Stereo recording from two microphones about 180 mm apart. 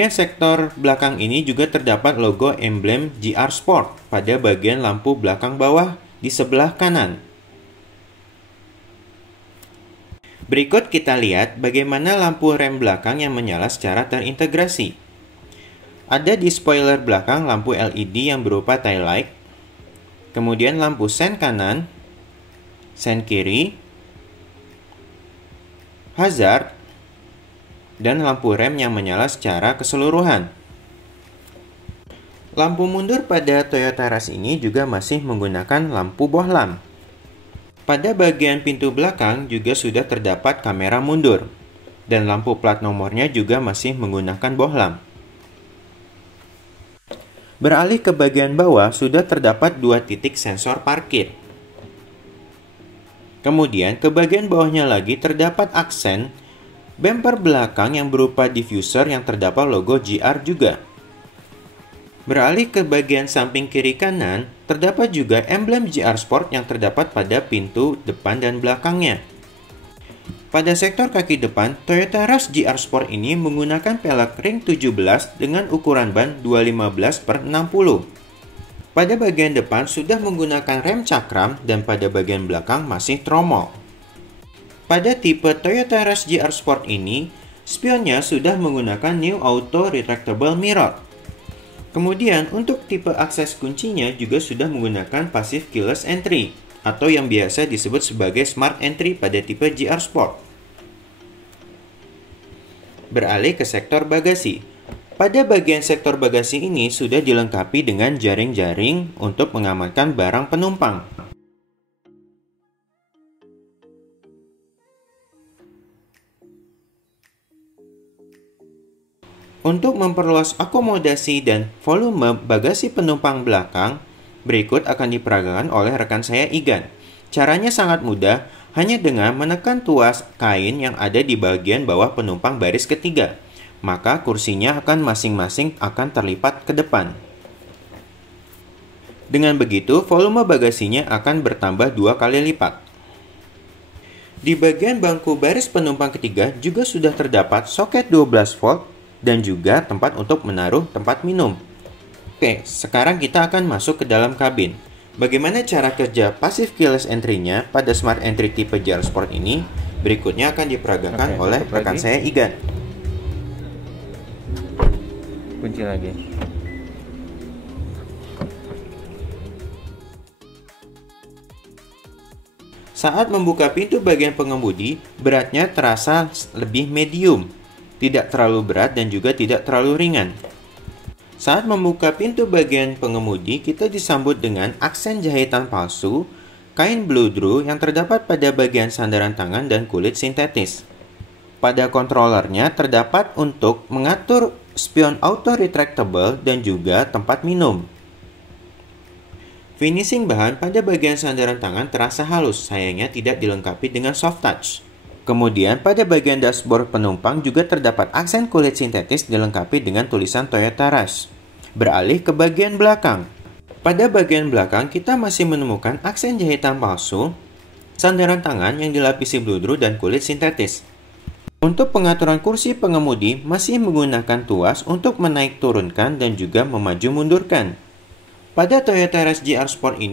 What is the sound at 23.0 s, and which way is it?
Speech, 35° left (ahead or behind).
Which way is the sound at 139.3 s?
35° left (ahead or behind).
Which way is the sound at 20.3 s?
35° left (ahead or behind).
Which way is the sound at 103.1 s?
45° left (ahead or behind).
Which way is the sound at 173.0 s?
35° left (ahead or behind).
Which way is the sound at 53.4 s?
30° left (ahead or behind).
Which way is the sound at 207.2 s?
20° left (ahead or behind).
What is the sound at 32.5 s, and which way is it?
Speech, 40° left (ahead or behind).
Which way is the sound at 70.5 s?
40° left (ahead or behind).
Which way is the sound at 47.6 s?
25° left (ahead or behind).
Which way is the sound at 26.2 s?
35° left (ahead or behind).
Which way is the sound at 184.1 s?
25° left (ahead or behind).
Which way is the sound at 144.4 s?
40° left (ahead or behind).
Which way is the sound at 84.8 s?
40° left (ahead or behind).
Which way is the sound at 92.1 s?
40° left (ahead or behind).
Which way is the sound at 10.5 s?
35° left (ahead or behind).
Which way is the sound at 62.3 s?
35° left (ahead or behind).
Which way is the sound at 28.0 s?
30° left (ahead or behind).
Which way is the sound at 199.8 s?
40° left (ahead or behind).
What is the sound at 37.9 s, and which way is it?
Speech, 35° left (ahead or behind).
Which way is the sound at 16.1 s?
30° left (ahead or behind).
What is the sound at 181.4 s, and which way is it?
Speech, 35° left (ahead or behind).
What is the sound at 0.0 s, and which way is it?
Speech, 35° left (ahead or behind).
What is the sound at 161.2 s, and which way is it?
Speech, 25° left (ahead or behind).